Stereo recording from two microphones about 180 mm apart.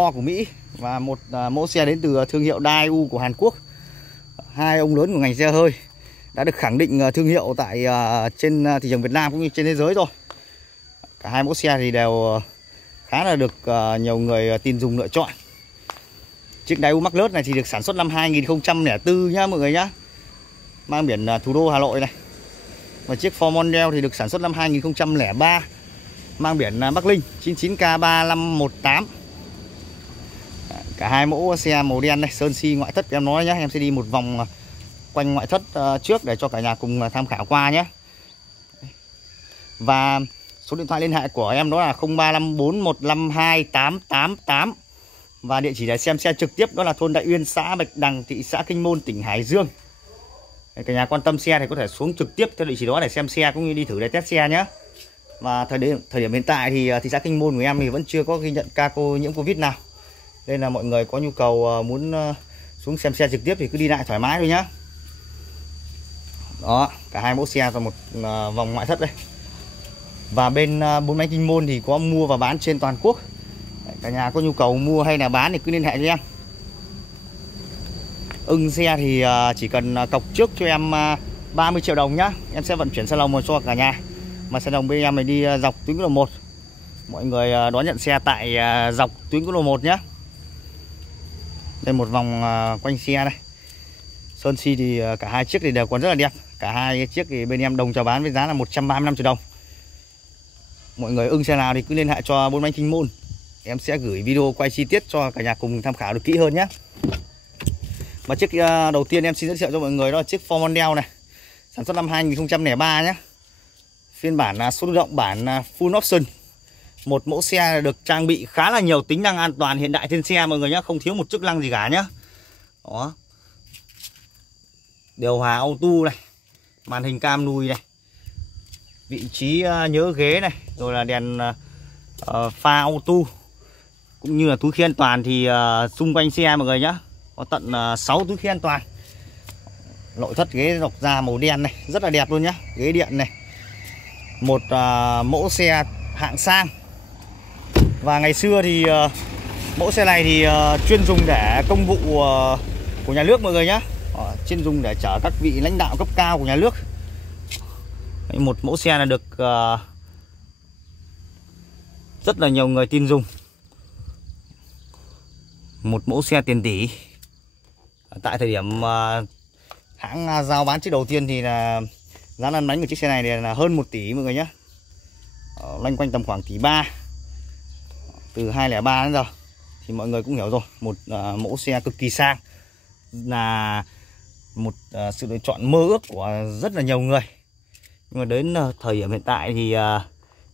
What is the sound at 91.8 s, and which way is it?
Speech, centre (ahead or behind).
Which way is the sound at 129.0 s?
10° right (ahead or behind).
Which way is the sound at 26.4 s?
10° left (ahead or behind).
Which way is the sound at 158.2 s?
Centre (ahead or behind).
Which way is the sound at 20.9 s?
Centre (ahead or behind).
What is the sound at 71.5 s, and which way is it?
Speech, centre (ahead or behind).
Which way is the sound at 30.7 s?
Centre (ahead or behind).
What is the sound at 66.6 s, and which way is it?
Speech, 5° left (ahead or behind).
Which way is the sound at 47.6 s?
5° left (ahead or behind).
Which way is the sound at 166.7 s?
5° right (ahead or behind).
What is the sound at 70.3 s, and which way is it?
Speech, 5° left (ahead or behind).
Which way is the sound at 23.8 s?
5° left (ahead or behind).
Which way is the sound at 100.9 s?
Centre (ahead or behind).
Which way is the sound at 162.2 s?
15° left (ahead or behind).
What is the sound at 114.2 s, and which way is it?
Speech, 5° left (ahead or behind).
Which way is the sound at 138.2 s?
10° right (ahead or behind).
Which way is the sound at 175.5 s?
5° left (ahead or behind).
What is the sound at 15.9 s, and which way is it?
Walk, 20° left (ahead or behind).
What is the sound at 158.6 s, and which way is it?
Speech, 5° left (ahead or behind).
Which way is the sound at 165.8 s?
10° right (ahead or behind).